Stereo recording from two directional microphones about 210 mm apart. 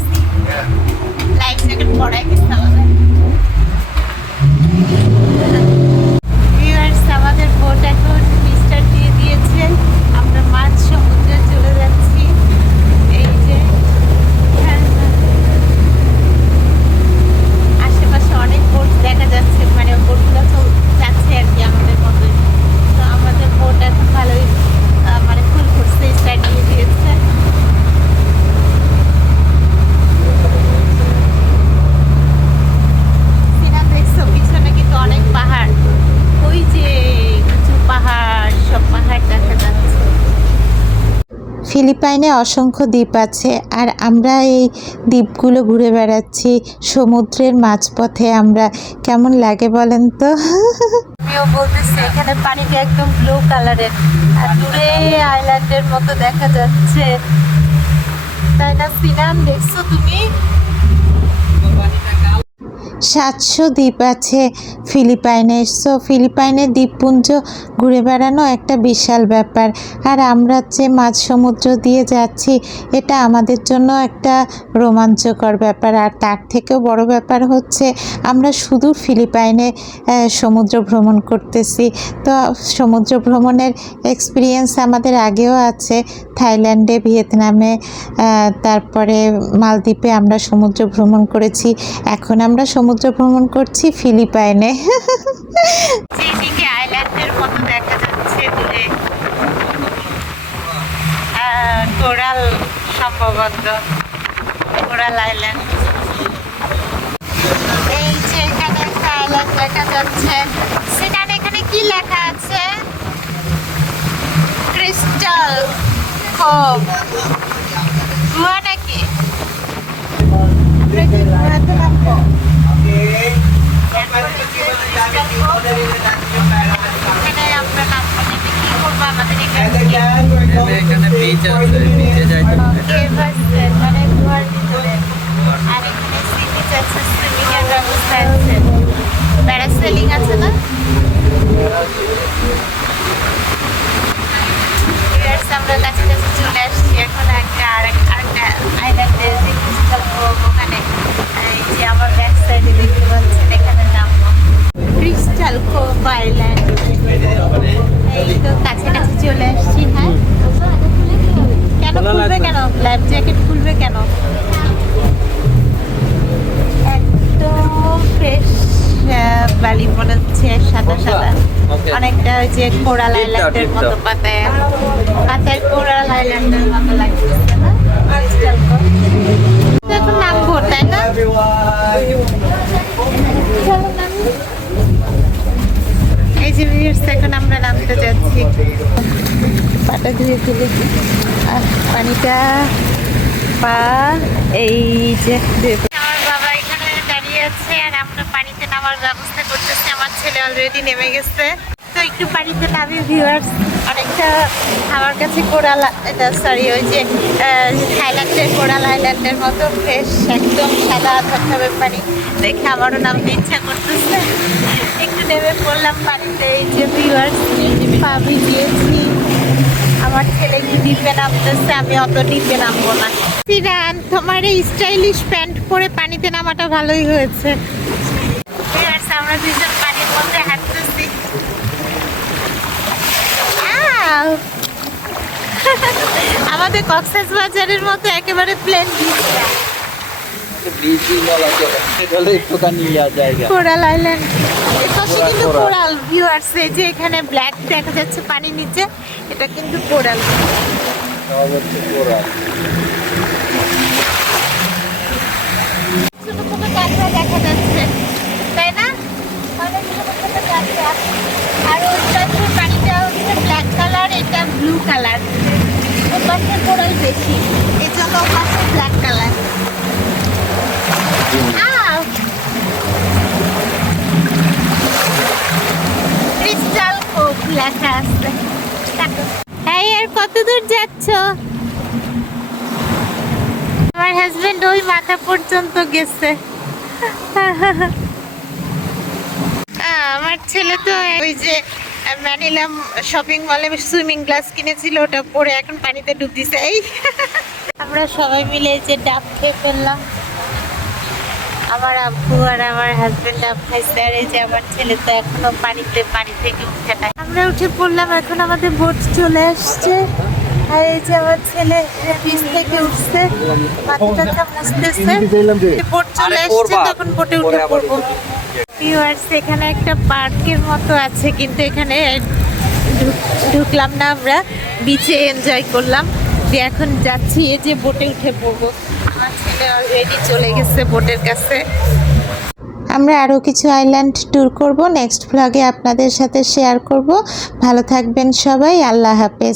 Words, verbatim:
Life jacket পরাই দিতে হবে। আমাদের বোট এখন স্টার্ট দিয়ে দিয়েছে, আমরা মাঝ সমুদ্রে চলে যাচ্ছি। এই যে আশেপাশে অনেক বোট দেখা যাচ্ছে, মানে বোটগুলো তো যাচ্ছে আর কি আমাদের মতোই। তো আমাদের বোট এখন ভালোই মানে ফুল ফুটছে, স্টার্ট দিয়ে দিয়েছে। সিনা দেখছো পিছনে কিন্তু অনেক পাহাড়, ওই যে কিছু পাহাড়, সব পাহাড় দেখা যাচ্ছে। ফিলিপাইনে অসংখ্য দ্বীপ আছে আর আমরা এই দ্বীপগুলো ঘুরে বেড়াচ্ছি সমুদ্রের মাঝপথে। আমরা কেমন লাগে বলেন তো? আমিও বলতেছি এখানে পানিটা একদম ব্লু কালারের আর দূরে আইল্যান্ডের মতো দেখা যাচ্ছে, তাই না সিনাম? দেখছো তুমি? সাতশো দ্বীপ আছে ফিলিপাইনে। সো ফিলিপাইনের দ্বীপপুঞ্জ ঘুরে বেড়ানো একটা বিশাল ব্যাপার। আর আমরা যে মাঝ সমুদ্র দিয়ে যাচ্ছি এটা আমাদের জন্য একটা রোমাঞ্চকর ব্যাপার। আর তার থেকেও বড় ব্যাপার হচ্ছে আমরা শুধু ফিলিপাইনে সমুদ্র ভ্রমণ করতেছি। তো সমুদ্র ভ্রমণের এক্সপিরিয়েন্স আমাদের আগেও আছে, থাইল্যান্ডে, ভিয়েতনামে, তারপরে মালদ্বীপে আমরা সমুদ্র ভ্রমণ করেছি। এখন আমরা সমুদ্র ভ্রমণ করছি ফিলিপাইনে। যেদিকে আইল্যান্ডের মতো দেখা যাচ্ছে দূরে কোরাল, সম্ভবত কোরাল আইল্যান্ড। এই যে এখানে একটা আইল্যান্ড দেখা যাচ্ছে, সেখানে এখানে কি লেখা আছে? ক্রিস্টাল কোভ গুহা নাকি? আমরা কি গুহাতে নামবো? এখানে বিচ আছে, বিচে যাইতে মানে গুহার ভিতরে। আর এখানে সি বিচ আছে, সুইমিং এর ব্যবস্থা আছে, প্যারাসেলিং আছে না? আমরা কাছাকাছি চলে আসছি এখন একটা আরেকটা আইল্যান্ডে, ওখানে এই যে আমার ব্যাক সাইডে দেখতে পাচ্ছেন এখানে নামবো ক্রিস্টাল কোভ আইল্যান্ড। এই তো কাছাকাছি চলে আসছি। হ্যাঁ, কেন খুলবে কেন? লাইফ জ্যাকেট খুলবে কেন? একদম ফ্রেশ বালি মনে হচ্ছে, সাদা সাদা, অনেকটা ওই যে কোরাল আইল্যান্ডের মতো, পাতায় পাতায় কোরাল আইল্যান্ডের মতো লাগতেছে না? এখন নামবো, তাই না? এই যে এখন আমরা নামতে যাচ্ছি, পাটা ধুয়ে ফেলেছি আর পানিটা পা এই যে আমার বাবা এখানে দাঁড়িয়ে আছে আর আমরা পানিতে নামার ব্যবস্থা করতেছি। আমার ছেলে অলরেডি নেমে গেছে, তো একটু পানিতে নামি ভিউয়ার্স। অনেকটা আমার কাছে কোরাল, এটা সরি ওই যে থাইল্যান্ডের কোরাল আইল্যান্ডের মতো ফ্রেশ একদম সাদা ধবধবে পানি দেখে আমারও নামতে ইচ্ছা করতেছে। একটু নেমে পড়লাম পানিতে। এই যে ভিউয়ার্স পা ভিজিয়েছি, আমার ছেলে কি ডিপে নামতেছে, আমি অত ডিপে নামবো না। সিরান তোমার এই স্টাইলিশ প্যান্ট পরে পানিতে নামাটা ভালোই হয়েছে। ভিউয়ার্স আমরা দুজন পানির মধ্যে হাঁটতেছি। আমাদের কক্সবাজারের মতো একেবারে প্লেন কোরাল আইল্যান্ড। এর পাশে কিন্তু কোরাল ভিউয়ার্স, এই যে এখানে ব্ল্যাক দেখা যাচ্ছে পানির নিচে, এটা কিন্তু কোরাল। ছোট ছোট কাঁকড়া দেখা যাচ্ছে, তাই না? অনেক ছোট ছোট কাঁকড়া। আর ওই পানিটা হচ্ছে ব্ল্যাক কালার, এটা ব্লু কালার। ওর পাশে কোরাল বেশি, এই জন্য ওর পাশে ব্ল্যাক কালার। ক্রিস্টাল কোক লেখা আছে। এই আর কত দূর যাচ্ছ? আমার হাজবেন্ড ওই মাথা পর্যন্ত গেছে। আমার ছেলে তো ওই যে ম্যানিলা শপিং মলে সুইমিং গ্লাস কিনেছিল, ওটা পরে এখন পানিতে ডুব দিছে। এই আমরা সবাই মিলে যে ডাব খেয়ে ফেললাম। আমার আব্বু আর আমার হাজবেন্ড ডাব খাইছে, আর এই যে আমার ছেলে তো এখনো পানিতে পানি থেকে উঠে নাই। আমরা উঠে পড়লাম, এখন আমাদের বোট চলে আসছে। আর এই যে আমার ছেলে বিচ থেকে উঠছে, মাথাটা মুছতেছে। বোট চলে আসছে, তখন বোটে উঠে পড়বো। ভিউয়ার্স এখানে একটা পার্কের মতো আছে, কিন্তু এখানে ঢুকলাম না, আমরা বিচে এনজয় করলাম। যে এখন যাচ্ছি এই যে বোটে উঠে পড়বো। আমার ছেলে অলরেডি চলে গেছে বোটের কাছে। আমরা আরও কিছু আইল্যান্ড ট্যুর করব, নেক্সট ভ্লগে আপনাদের সাথে শেয়ার করব। ভালো থাকবেন সবাই, আল্লাহ হাফেজ।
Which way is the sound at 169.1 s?
Centre (ahead or behind).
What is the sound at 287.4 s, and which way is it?
Speech, centre (ahead or behind).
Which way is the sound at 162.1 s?
10° left (ahead or behind).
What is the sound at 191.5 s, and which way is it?
Vehicle, 15° left (ahead or behind).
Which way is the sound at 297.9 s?
20° right (ahead or behind).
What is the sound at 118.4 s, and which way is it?
Speech, centre (ahead or behind).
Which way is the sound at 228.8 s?
10° right (ahead or behind).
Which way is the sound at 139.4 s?
Centre (ahead or behind).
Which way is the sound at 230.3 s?
10° right (ahead or behind).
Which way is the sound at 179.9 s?
5° right (ahead or behind).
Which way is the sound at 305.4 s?
10° right (ahead or behind).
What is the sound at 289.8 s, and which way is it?
Speech, 5° left (ahead or behind).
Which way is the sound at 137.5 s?
10° right (ahead or behind).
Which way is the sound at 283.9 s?
Centre (ahead or behind).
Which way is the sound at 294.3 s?
5° left (ahead or behind).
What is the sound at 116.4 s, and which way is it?
Speech, 5° right (ahead or behind).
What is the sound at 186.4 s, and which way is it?
Speech, 5° left (ahead or behind).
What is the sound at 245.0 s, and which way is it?
Speech, 20° left (ahead or behind).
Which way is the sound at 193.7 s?
5° left (ahead or behind).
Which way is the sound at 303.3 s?
20° right (ahead or behind).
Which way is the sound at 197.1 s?
5° left (ahead or behind).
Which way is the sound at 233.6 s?
Centre (ahead or behind).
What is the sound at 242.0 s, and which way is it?
Speech, 15° left (ahead or behind).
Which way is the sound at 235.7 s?
Centre (ahead or behind).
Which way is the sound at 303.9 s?
30° right (ahead or behind).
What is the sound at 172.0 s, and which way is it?
Speech, centre (ahead or behind).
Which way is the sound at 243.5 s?
Centre (ahead or behind).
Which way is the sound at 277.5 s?
5° left (ahead or behind).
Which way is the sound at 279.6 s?
5° left (ahead or behind).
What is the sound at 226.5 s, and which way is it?
Speech, 5° left (ahead or behind).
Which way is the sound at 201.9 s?
5° left (ahead or behind).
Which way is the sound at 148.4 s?
10° right (ahead or behind).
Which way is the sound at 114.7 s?
5° right (ahead or behind).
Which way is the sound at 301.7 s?
15° right (ahead or behind).